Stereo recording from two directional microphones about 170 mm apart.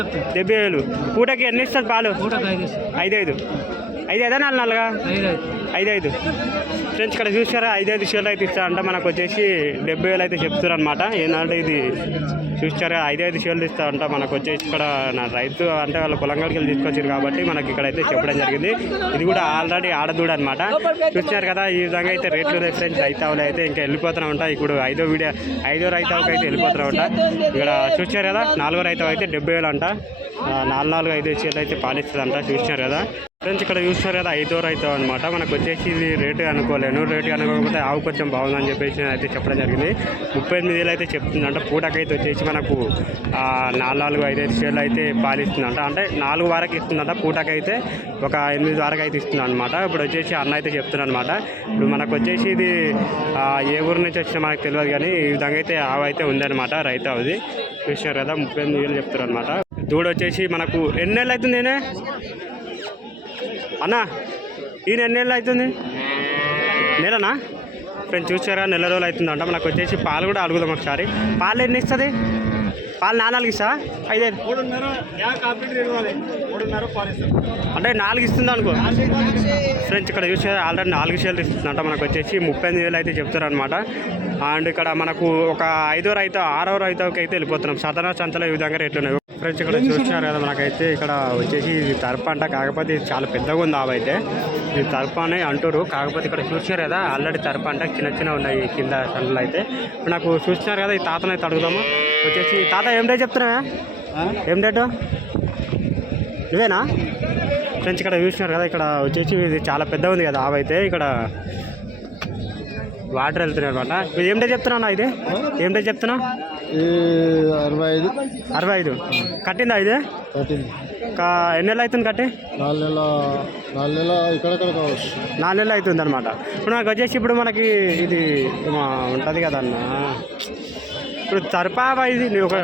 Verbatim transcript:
డెబ్బై వేలు పూటకి ఎన్ని ఇస్తుంది పాలు? ఐదు ఐదు ఐదు ఐదా నాలుగు నాలుగా ఐదు ఐదు ఫ్రెండ్స్ ఇక్కడ చూసారా ఐదు ఐదు షేర్లు అయితే ఇస్తారంట. మనకు వచ్చేసి డెబ్బై వేలు అయితే చెప్తారు అనమాట. ఏంటంటే ఇది చూసారా ఐదు ఐదు షేర్లు ఇస్తారంట. మనకు వచ్చేసి ఇక్కడ నా రైతు అంటే వాళ్ళ పొలంగాడికి వెళ్ళి తీసుకొచ్చారు కాబట్టి మనకి ఇక్కడైతే చెప్పడం జరిగింది. ఇది కూడా ఆల్రెడీ ఆడదూడ అనమాట. చూస్తున్నారు కదా ఈ విధంగా అయితే రేట్లు ఉన్నాయి ఫ్రెండ్స్. రైతావులు అయితే ఇంకా వెళ్ళిపోతూనే ఉంటాయి. ఇప్పుడు ఐదో వీడియో ఐదో రైతావుకి అయితే వెళ్ళిపోతూనే ఉంటా. ఇక్కడ చూసారు కదా నాలుగో రైతావు అయితే డెబ్బై వేలు అంట. నాలుగు నాలుగు ఐదు షేర్లు అయితే పాలిస్తుంది అంట. చూసినారు కదా ఫ్రెండ్స్ ఇక్కడ చూస్తున్నారు కదా ఐదో రైతావు అనమాట. మనకు వచ్చేసి ఇది రేటు అనుకోలేను. రేటు అనుకోకపోతే ఆవు కొంచెం బాగుందని చెప్పేసి అయితే చెప్పడం జరిగింది. ముప్పై ఎనిమిది వేలు అయితే చెప్తుందంట. పూటకైతే వచ్చేసి మనకు నాలుగు నాలుగు ఐదు ఐదు షేర్లు అయితే పాలిస్తుందంట. అంటే నాలుగు వరకు ఇస్తుందంట. పూటకైతే ఒక ఎనిమిది వరకు అయితే ఇస్తుంది అనమాట. ఇప్పుడు వచ్చేసి అన్న అయితే చెప్తున్నాను అనమాట. ఇప్పుడు మనకు వచ్చేసి ఇది ఏ ఊరు నుంచి వచ్చినా మనకు తెలియదు కానీ ఈ విధంగా అయితే ఆవు అయితే ఉందన్నమాట. రైతావుది చూసినారు కదా ముప్పై ఎనిమిది వేలు చెప్తారు అనమాట. దూడ వచ్చేసి మనకు ఎన్ని నెలలు అవుతుంది నేనే అన్నా ఈయన ఎన్ని నెలలు అవుతుంది? నెలనా ఫ్రెండ్స్ చూసారా నెల రోజులు అవుతుందంట. మనకు వచ్చేసి పాలు కూడా అడుగుదాం ఒకసారి. పాలు ఎన్ని ఇస్తుంది? పాలు నాలుగు ఇస్తా ఐదు ఐదు అంటే నాలుగు ఇస్తుంది అనుకో ఫ్రెండ్స్. ఇక్కడ చూసారా ఆల్రెడీ నాలుగు షేర్లు ఇస్తుందంట. మనకు వచ్చేసి ముప్పై ఎనిమిది వేలు అయితే చెప్తారు అనమాట. అండ్ ఇక్కడ మనకు ఒక ఐదో రైతు ఆరో రైతుకి అయితే వెళ్ళిపోతున్నాం. సాధారణ సంతలో ఈ విధంగా రేట్లు ఉన్నాయి ఫ్రెండ్స్. ఇక్కడ చూస్తున్నారు కదా మనకైతే ఇక్కడ వచ్చేసి ఇది తరప అంట. కాకపోతే ఇది చాలా పెద్దగా ఉంది ఆవు అయితే. ఇది తరప అని అంటారు. కాకపోతే ఇక్కడ చూస్తున్నారు కదా ఆల్రెడీ తరప అంట. చిన్న చిన్న ఉన్నాయి కింద సంతలు అయితే. నాకు చూస్తున్నారు కదా ఈ తాతను అయితే అడుగుదాము. వచ్చేసి తాత ఏం రేట్ చెప్తున్నా? ఏం రేటు నువ్వేనా ఫ్రెండ్స్? ఇక్కడ చూస్తున్నారు కదా ఇక్కడ వచ్చేసి ఇది చాలా పెద్దగా ఉంది కదా ఆవు అయితే. ఇక్కడ వాటర్ వెళ్తున్నాయి అనమాట. ఇది ఏం రేట్ చెప్తున్నా? ఇది ఏం రేట్ చెప్తున్నా? అరవై ఐదు అరవై ఐదు కట్టిందా? ఇది కట్టింది. ఎన్ని నెలలు అవుతుంది కట్టి? నాలుగు నెలల నాలుగు నెలల ఇక్కడక్కడ కావచ్చు. నాలుగు నెలలు అవుతుంది అనమాట. ఇప్పుడు నాకు వచ్చేసి ఇప్పుడు మనకి ఇది ఉంటుంది కదన్నా ఇప్పుడు తరపా ఇది ఒక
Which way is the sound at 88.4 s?
10° right (ahead or behind).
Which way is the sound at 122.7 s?
30° left (ahead or behind).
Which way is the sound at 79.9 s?
10° right (ahead or behind).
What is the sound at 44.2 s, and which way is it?
A man's voice, 15° right (ahead or behind).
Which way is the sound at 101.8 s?
45° right (ahead or behind).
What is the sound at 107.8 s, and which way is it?
Speech, 5° right (ahead or behind).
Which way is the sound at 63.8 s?
10° right (ahead or behind).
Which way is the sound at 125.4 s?
15° right (ahead or behind).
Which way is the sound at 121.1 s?
15° right (ahead or behind).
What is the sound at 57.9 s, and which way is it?
A man's voice, 10° left (ahead or behind).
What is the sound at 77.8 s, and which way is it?
Speech, 15° right (ahead or behind).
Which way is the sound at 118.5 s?
15° right (ahead or behind).